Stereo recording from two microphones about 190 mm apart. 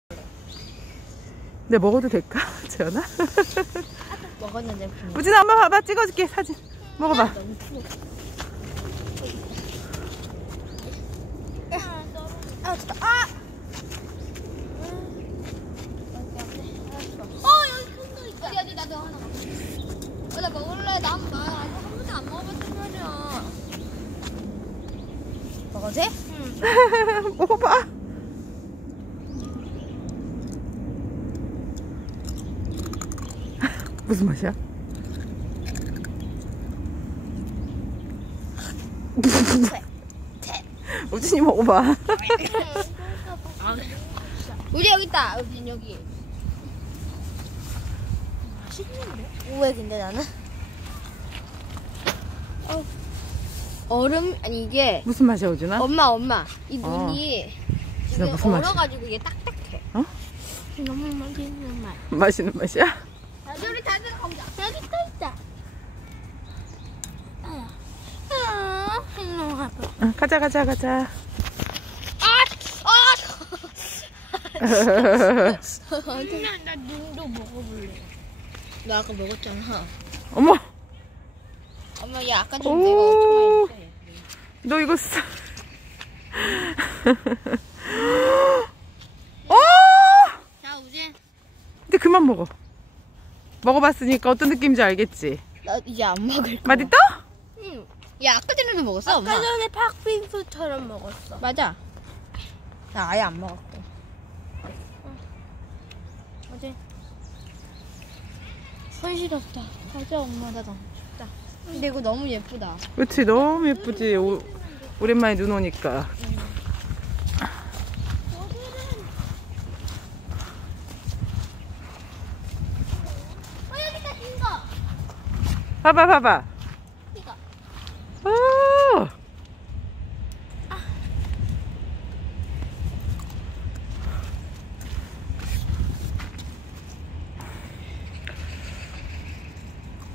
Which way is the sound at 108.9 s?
15° right (ahead or behind).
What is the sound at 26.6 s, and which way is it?
Speech, 10° right (ahead or behind).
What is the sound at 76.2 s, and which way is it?
Speech, 65° right (ahead or behind).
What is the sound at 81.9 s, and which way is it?
Speech, 25° right (ahead or behind).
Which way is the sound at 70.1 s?
15° right (ahead or behind).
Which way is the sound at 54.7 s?
15° left (ahead or behind).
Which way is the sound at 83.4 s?
10° right (ahead or behind).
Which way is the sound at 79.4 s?
70° right (ahead or behind).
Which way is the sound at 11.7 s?
20° right (ahead or behind).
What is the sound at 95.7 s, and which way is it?
Speech, 25° right (ahead or behind).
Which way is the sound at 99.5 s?
5° right (ahead or behind).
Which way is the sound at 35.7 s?
10° right (ahead or behind).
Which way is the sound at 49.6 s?
10° right (ahead or behind).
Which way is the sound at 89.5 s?
10° right (ahead or behind).